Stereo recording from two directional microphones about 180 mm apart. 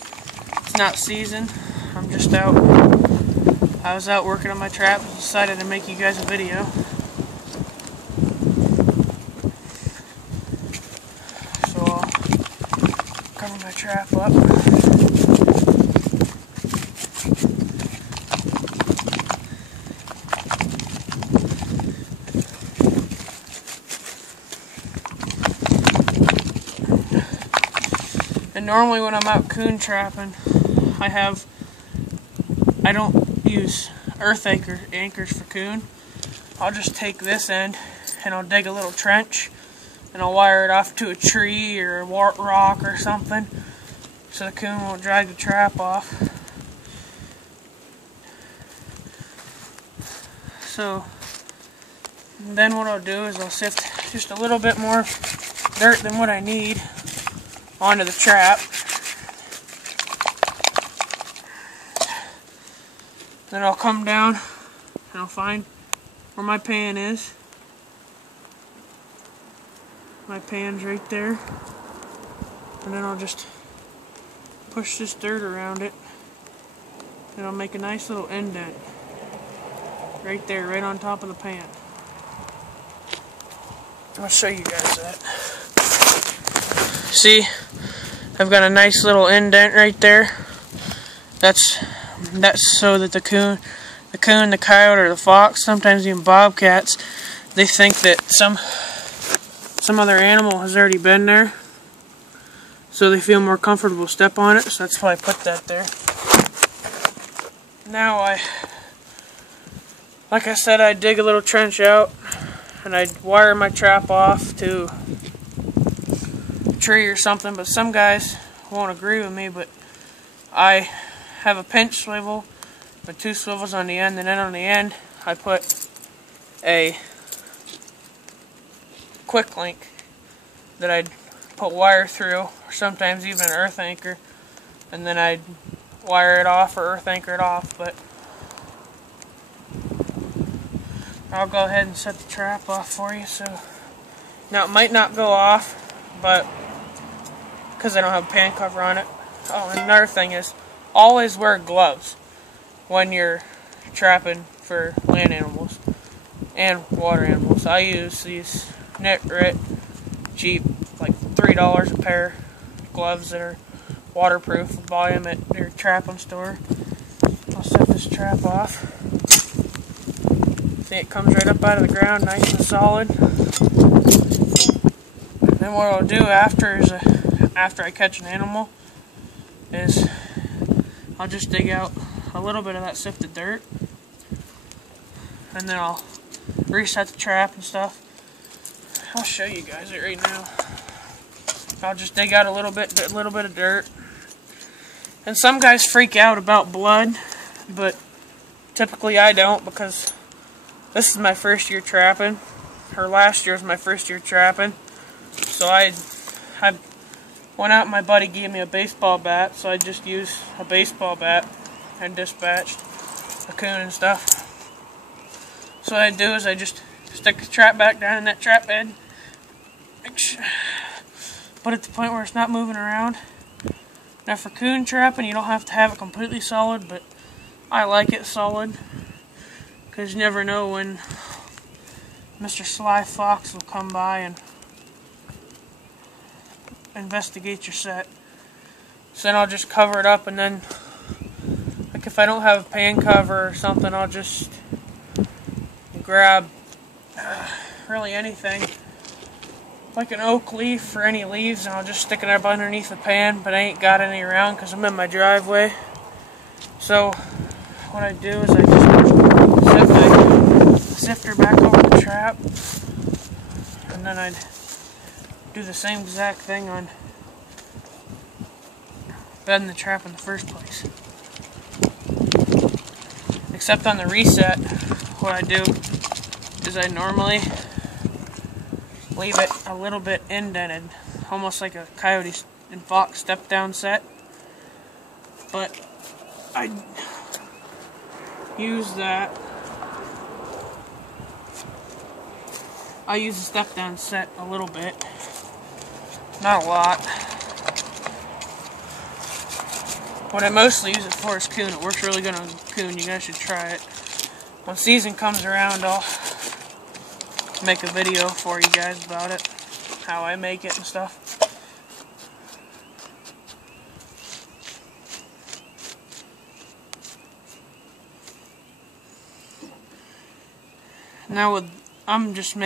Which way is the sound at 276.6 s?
Centre (ahead or behind).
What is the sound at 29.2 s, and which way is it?
Speech, 5° right (ahead or behind).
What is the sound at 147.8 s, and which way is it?
Speech, 15° right (ahead or behind).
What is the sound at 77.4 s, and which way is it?
Speech, 5° right (ahead or behind).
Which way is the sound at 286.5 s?
15° left (ahead or behind).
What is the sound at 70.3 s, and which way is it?
Speech, 5° right (ahead or behind).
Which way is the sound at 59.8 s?
5° right (ahead or behind).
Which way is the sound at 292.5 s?
20° left (ahead or behind).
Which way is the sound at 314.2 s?
5° right (ahead or behind).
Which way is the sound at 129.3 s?
5° right (ahead or behind).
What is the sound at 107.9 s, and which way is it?
Speech, 5° right (ahead or behind).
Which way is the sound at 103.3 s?
Centre (ahead or behind).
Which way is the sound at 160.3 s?
10° right (ahead or behind).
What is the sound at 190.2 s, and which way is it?
Speech, 10° left (ahead or behind).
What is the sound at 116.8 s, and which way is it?
Speech, 5° right (ahead or behind).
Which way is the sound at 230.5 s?
Centre (ahead or behind).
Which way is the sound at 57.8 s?
15° right (ahead or behind).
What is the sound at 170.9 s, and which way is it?
Speech, 15° right (ahead or behind).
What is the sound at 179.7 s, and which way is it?
Speech, 5° right (ahead or behind).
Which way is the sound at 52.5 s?
5° right (ahead or behind).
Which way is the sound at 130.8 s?
10° right (ahead or behind).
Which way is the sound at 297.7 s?
Centre (ahead or behind).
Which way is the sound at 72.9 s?
10° right (ahead or behind).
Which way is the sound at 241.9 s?
10° right (ahead or behind).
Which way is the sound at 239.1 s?
5° right (ahead or behind).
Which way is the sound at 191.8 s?
10° right (ahead or behind).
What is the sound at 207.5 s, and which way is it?
Speech, 10° right (ahead or behind).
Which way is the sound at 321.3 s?
5° right (ahead or behind).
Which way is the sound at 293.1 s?
10° left (ahead or behind).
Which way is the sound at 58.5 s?
Centre (ahead or behind).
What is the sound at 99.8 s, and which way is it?
Speech, 15° left (ahead or behind).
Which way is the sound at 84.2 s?
15° right (ahead or behind).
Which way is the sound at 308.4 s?
Centre (ahead or behind).